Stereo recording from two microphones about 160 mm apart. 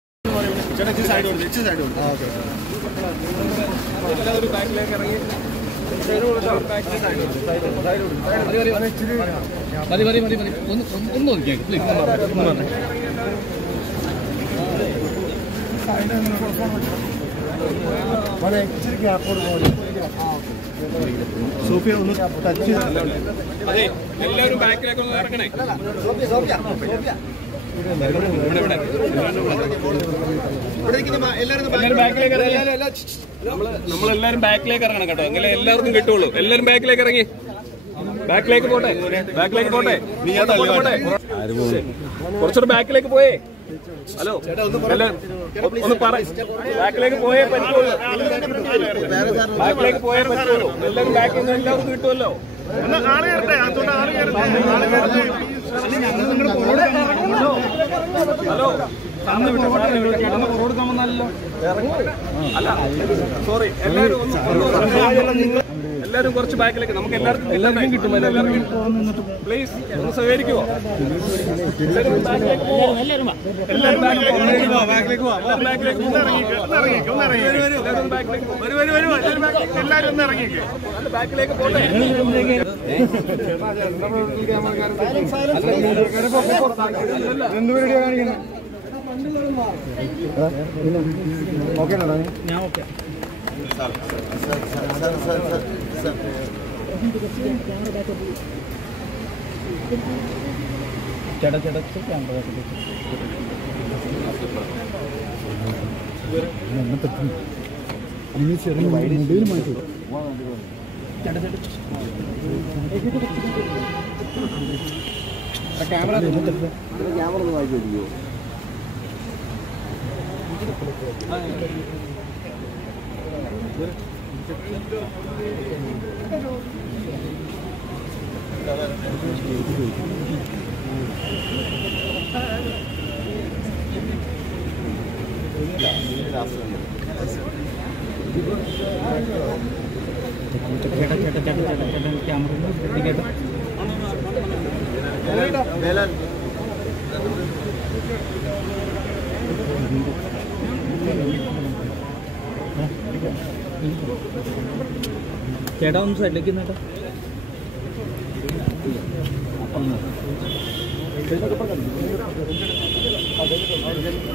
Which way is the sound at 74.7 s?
50° right (ahead or behind).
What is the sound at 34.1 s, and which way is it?
A man's voice, 50° left (ahead or behind).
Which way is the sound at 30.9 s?
90° left.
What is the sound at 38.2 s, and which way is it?
Speech, 55° left (ahead or behind).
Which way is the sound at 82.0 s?
45° right (ahead or behind).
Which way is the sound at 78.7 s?
10° right (ahead or behind).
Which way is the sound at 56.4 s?
45° left (ahead or behind).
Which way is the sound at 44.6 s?
70° left (ahead or behind).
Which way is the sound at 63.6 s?
20° right (ahead or behind).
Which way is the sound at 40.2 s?
55° left (ahead or behind).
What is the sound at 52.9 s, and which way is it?
Speech, 10° right (ahead or behind).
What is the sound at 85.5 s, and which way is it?
Speech, 50° right (ahead or behind).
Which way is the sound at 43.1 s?
20° right (ahead or behind).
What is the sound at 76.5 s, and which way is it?
Speech, 20° right (ahead or behind).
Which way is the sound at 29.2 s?
60° left (ahead or behind).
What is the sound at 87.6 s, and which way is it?
A man's voice, 60° right (ahead or behind).